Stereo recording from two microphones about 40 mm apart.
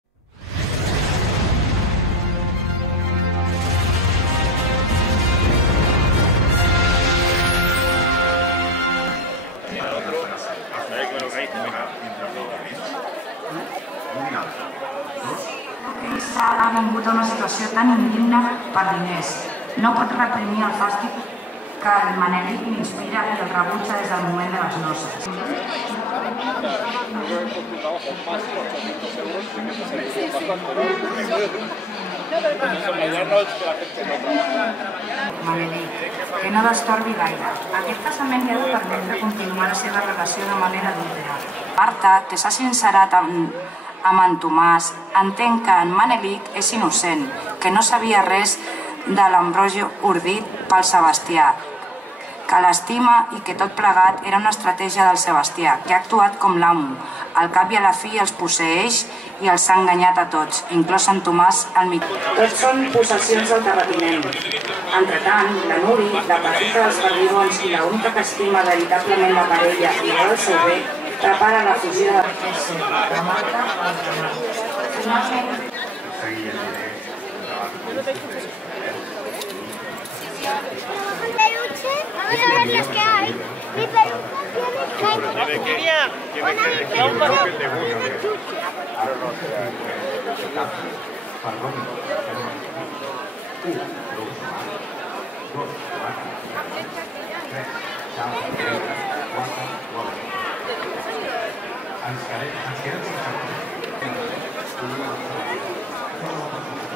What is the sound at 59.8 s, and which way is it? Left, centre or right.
A woman's voice, centre.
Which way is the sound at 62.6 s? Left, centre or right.
Right.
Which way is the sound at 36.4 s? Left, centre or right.
Right.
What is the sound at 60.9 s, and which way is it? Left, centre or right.
Speech, centre.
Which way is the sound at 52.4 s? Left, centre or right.
Centre.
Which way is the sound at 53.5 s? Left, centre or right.
Right.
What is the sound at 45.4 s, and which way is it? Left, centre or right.
A woman's voice, right.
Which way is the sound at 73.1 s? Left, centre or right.
Centre.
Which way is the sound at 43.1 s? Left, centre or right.
Centre.